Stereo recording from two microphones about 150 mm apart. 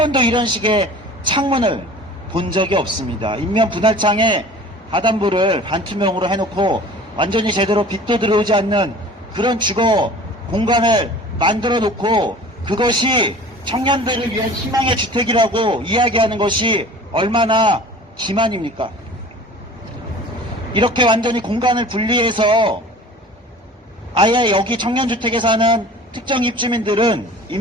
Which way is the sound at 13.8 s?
30° right (ahead or behind).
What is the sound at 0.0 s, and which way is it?
A man's voice, 30° right (ahead or behind).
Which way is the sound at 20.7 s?
30° right (ahead or behind).